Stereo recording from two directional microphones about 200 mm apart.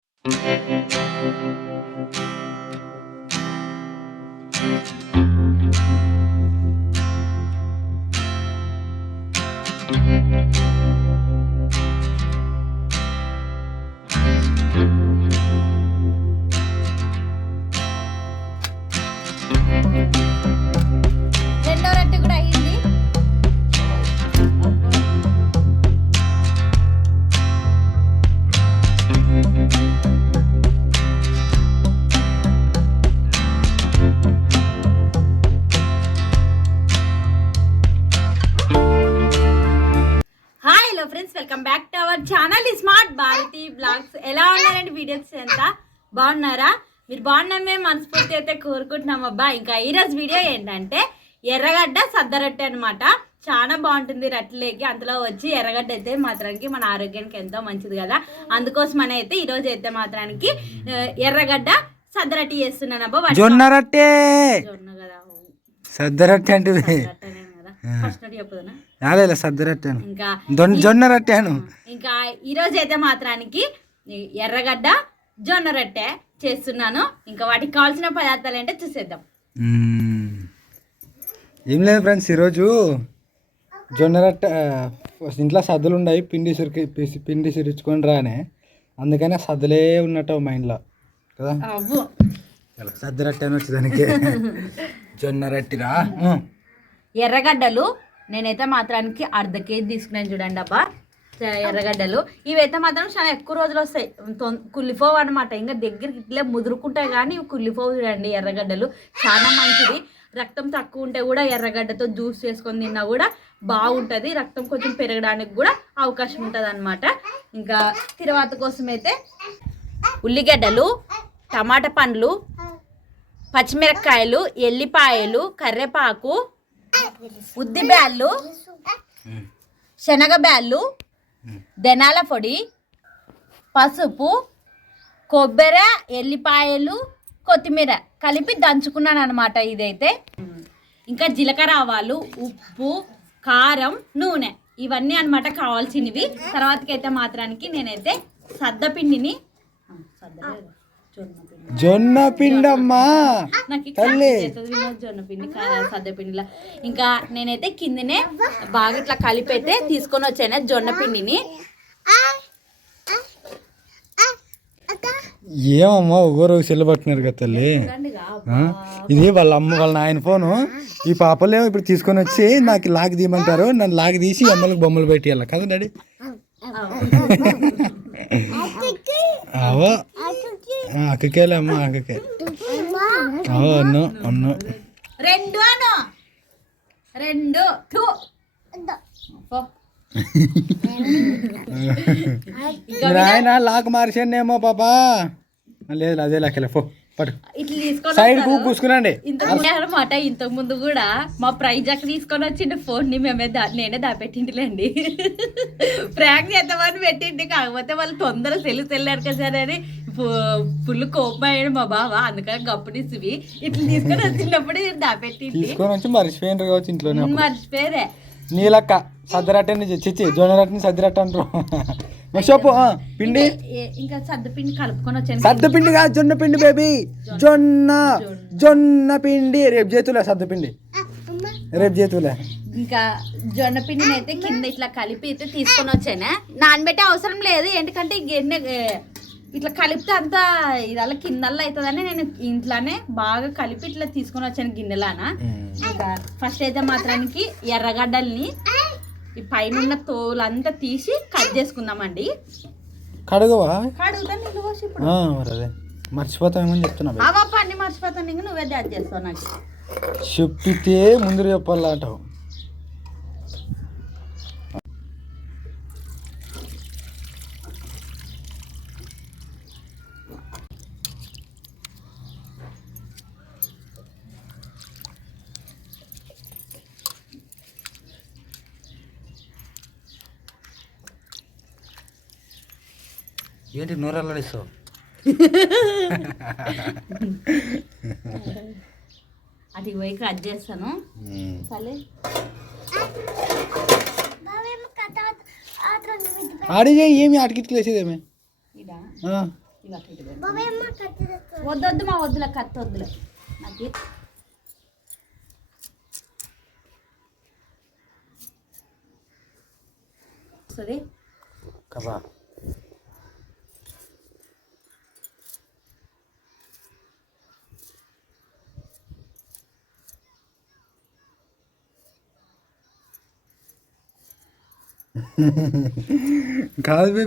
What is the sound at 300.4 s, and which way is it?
A child's voice, 55° right (ahead or behind).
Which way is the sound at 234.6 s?
Centre (ahead or behind).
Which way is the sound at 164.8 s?
40° right (ahead or behind).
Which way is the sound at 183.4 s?
40° right (ahead or behind).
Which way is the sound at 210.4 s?
Centre (ahead or behind).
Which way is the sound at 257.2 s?
5° left (ahead or behind).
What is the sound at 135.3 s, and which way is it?
A woman's voice, centre (ahead or behind).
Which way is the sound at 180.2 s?
5° left (ahead or behind).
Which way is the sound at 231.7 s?
10° right (ahead or behind).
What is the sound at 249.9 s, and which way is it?
A woman's voice, centre (ahead or behind).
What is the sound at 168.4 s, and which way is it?
Speech, 50° right (ahead or behind).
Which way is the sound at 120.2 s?
Centre (ahead or behind).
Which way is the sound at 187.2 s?
50° left (ahead or behind).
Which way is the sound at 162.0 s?
60° right (ahead or behind).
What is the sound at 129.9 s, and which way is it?
A woman's voice, 20° left (ahead or behind).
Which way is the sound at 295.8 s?
60° right (ahead or behind).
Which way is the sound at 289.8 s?
10° right (ahead or behind).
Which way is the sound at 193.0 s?
5° right (ahead or behind).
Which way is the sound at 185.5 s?
45° left (ahead or behind).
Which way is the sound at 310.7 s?
5° left (ahead or behind).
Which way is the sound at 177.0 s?
50° right (ahead or behind).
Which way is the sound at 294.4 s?
60° right (ahead or behind).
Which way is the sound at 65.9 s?
10° right (ahead or behind).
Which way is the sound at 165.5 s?
20° right (ahead or behind).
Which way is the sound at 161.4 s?
40° right (ahead or behind).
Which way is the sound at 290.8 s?
Centre (ahead or behind).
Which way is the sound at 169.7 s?
25° right (ahead or behind).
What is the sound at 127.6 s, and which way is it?
A woman's voice, 10° left (ahead or behind).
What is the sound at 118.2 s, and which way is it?
A woman's voice, 10° right (ahead or behind).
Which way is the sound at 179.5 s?
40° right (ahead or behind).